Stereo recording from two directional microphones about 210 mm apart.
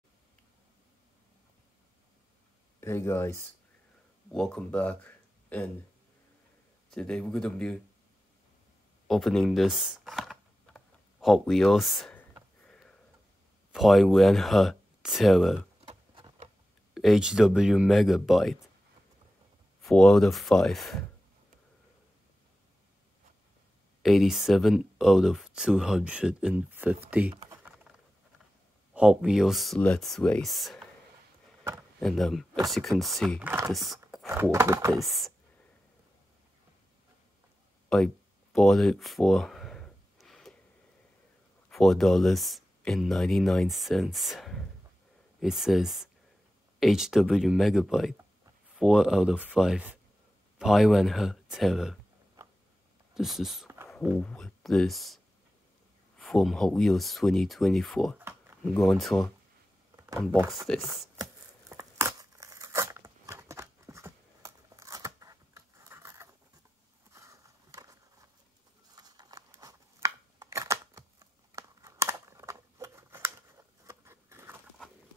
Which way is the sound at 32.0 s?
Centre (ahead or behind).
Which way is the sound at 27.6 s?
5° right (ahead or behind).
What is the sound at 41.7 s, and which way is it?
Speech, centre (ahead or behind).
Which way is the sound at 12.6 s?
5° left (ahead or behind).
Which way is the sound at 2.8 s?
10° left (ahead or behind).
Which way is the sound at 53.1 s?
Centre (ahead or behind).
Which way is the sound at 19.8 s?
Centre (ahead or behind).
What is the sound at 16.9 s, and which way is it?
Speech, centre (ahead or behind).